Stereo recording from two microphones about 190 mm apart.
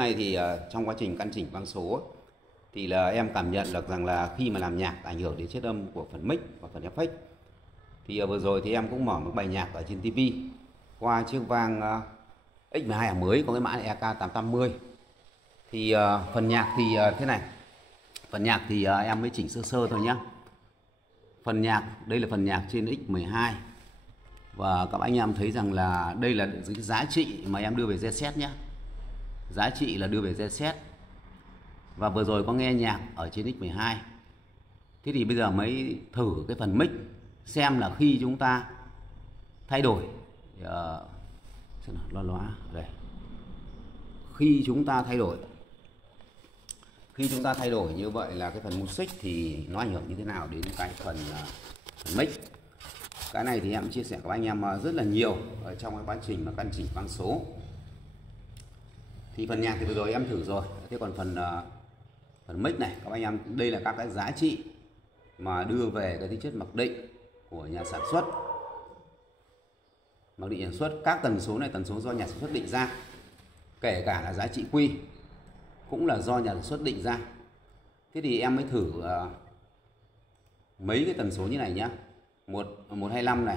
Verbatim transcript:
Này thì uh, trong quá trình căn chỉnh quang số thì là em cảm nhận được rằng là khi mà làm nhạc ảnh hưởng đến chất âm của phần mic và phần effect. Thì uh, vừa rồi thì em cũng mở một bài nhạc ở trên ti vi qua chiếc vang uh, ích mười hai mới có cái mã E K tám tám mươi. Thì uh, phần nhạc thì uh, thế này. Phần nhạc thì uh, em mới chỉnh sơ sơ thôi nhé. Phần nhạc, đây là phần nhạc trên ích mười hai. Và các anh em thấy rằng là đây là cái giá trị mà em đưa về reset nhé. Giá trị là đưa về reset. Và vừa rồi có nghe nhạc ở trên ích mười hai. Thế thì bây giờ mới thử cái phần mic xem là khi chúng ta thay đổi uh, loa loa đây. Khi chúng ta thay đổi Khi chúng ta thay đổi như vậy là cái phần music thì nó ảnh hưởng như thế nào đến cái phần, uh, phần mic. Cái này thì em chia sẻ với anh em rất là nhiều ở trong cái quá trình mà căn chỉnh quang số. Thì phần nhạc thì vừa rồi em thử rồi. Thế còn phần uh, phần mic này các anh em, đây là các cái giá trị mà đưa về cái tính chất mặc định của nhà sản xuất. Mặc định sản xuất, các tần số này tần số do nhà sản xuất định ra. Kể cả là giá trị quy cũng là do nhà sản xuất định ra. Thế thì em mới thử uh, mấy cái tần số như này nhá. một một hai năm này,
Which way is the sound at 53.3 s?
5° left (ahead or behind).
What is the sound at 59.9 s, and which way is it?
Speech, 5° left (ahead or behind).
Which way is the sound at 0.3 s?
5° right (ahead or behind).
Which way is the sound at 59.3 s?
15° left (ahead or behind).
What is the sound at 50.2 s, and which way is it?
Speech, 10° left (ahead or behind).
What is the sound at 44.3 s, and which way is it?
Speech, 10° left (ahead or behind).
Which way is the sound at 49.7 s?
5° right (ahead or behind).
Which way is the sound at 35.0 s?
10° left (ahead or behind).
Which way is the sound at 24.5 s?
Centre (ahead or behind).